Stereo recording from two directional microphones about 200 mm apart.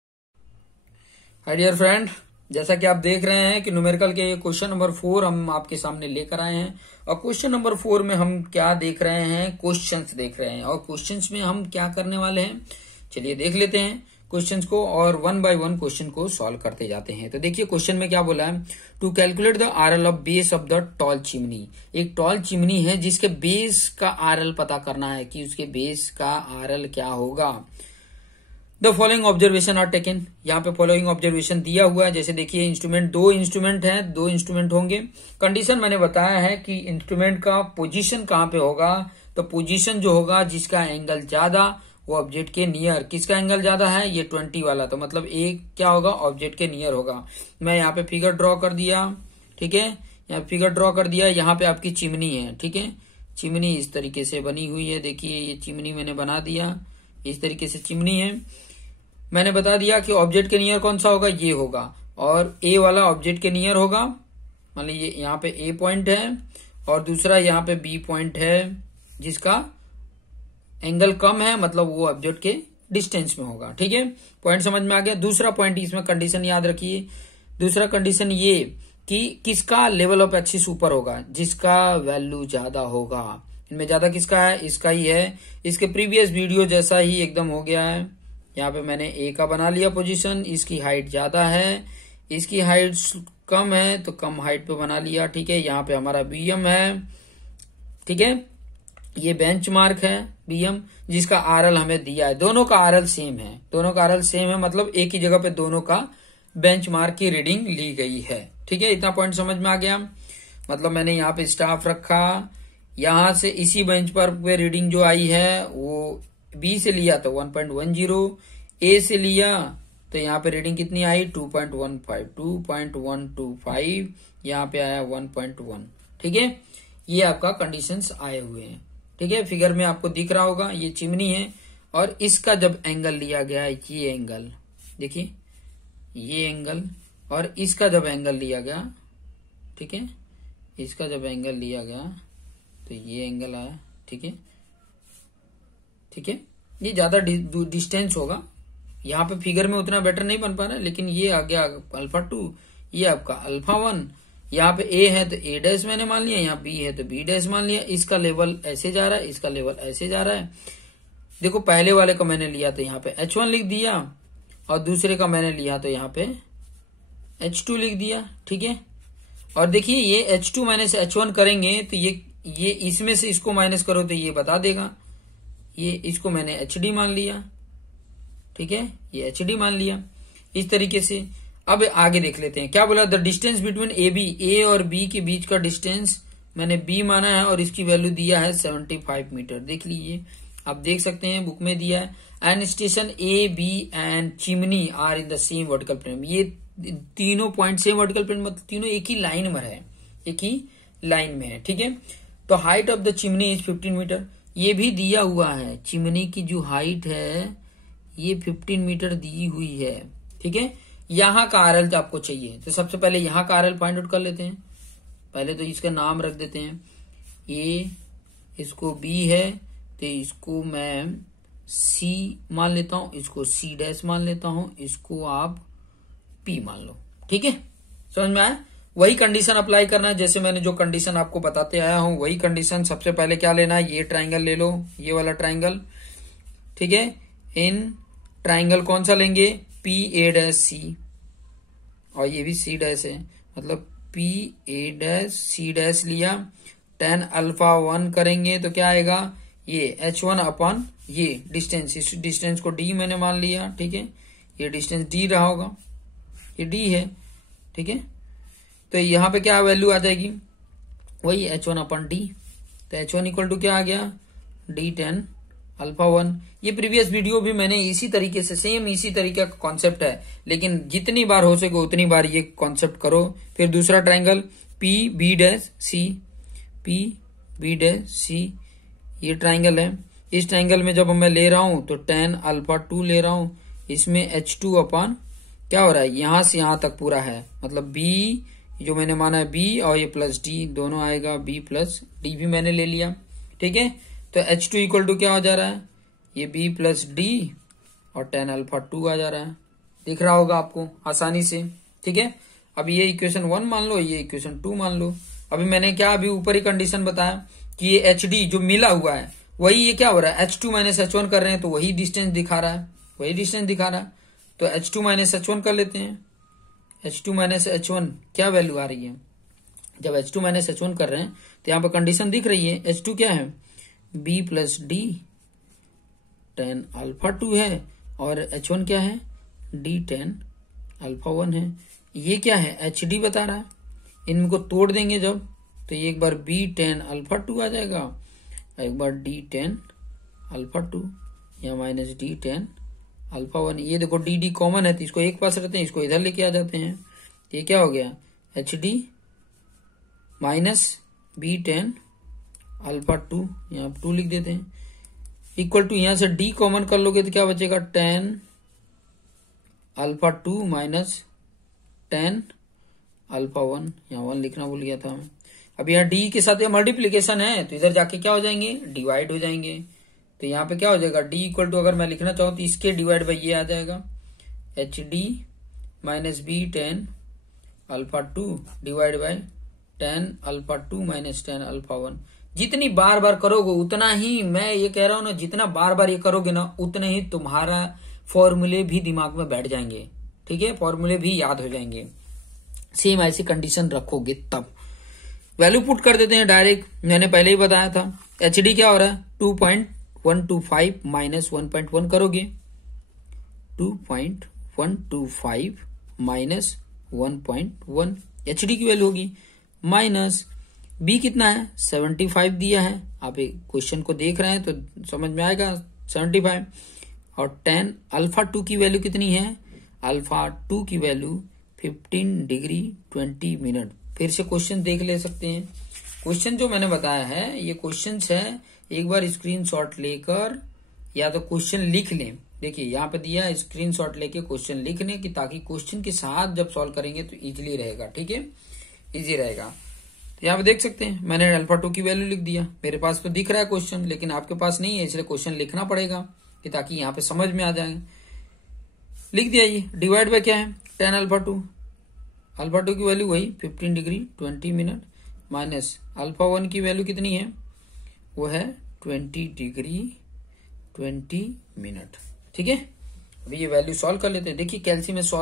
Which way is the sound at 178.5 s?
40° left (ahead or behind).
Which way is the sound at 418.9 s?
40° left (ahead or behind).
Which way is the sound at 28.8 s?
35° left (ahead or behind).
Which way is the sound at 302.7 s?
30° left (ahead or behind).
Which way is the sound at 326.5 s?
35° left (ahead or behind).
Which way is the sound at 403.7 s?
40° left (ahead or behind).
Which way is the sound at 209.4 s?
40° left (ahead or behind).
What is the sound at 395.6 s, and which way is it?
A woman's voice, 40° left (ahead or behind).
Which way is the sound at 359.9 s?
35° left (ahead or behind).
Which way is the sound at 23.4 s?
35° left (ahead or behind).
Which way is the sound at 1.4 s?
30° left (ahead or behind).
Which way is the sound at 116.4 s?
35° left (ahead or behind).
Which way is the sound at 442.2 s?
30° left (ahead or behind).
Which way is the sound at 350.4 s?
35° left (ahead or behind).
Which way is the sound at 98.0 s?
40° left (ahead or behind).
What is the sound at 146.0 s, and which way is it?
Speech, 35° left (ahead or behind).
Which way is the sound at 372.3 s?
35° left (ahead or behind).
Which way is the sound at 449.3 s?
30° left (ahead or behind).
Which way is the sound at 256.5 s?
35° left (ahead or behind).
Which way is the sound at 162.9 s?
35° left (ahead or behind).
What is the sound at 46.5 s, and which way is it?
Speech, 35° left (ahead or behind).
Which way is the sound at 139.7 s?
40° left (ahead or behind).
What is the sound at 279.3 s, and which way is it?
Speech, 35° left (ahead or behind).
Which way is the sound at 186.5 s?
40° left (ahead or behind).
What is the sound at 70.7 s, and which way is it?
Speech, 30° left (ahead or behind).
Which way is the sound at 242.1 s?
35° left (ahead or behind).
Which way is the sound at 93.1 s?
40° left (ahead or behind).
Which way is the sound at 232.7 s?
35° left (ahead or behind).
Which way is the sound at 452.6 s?
30° left (ahead or behind).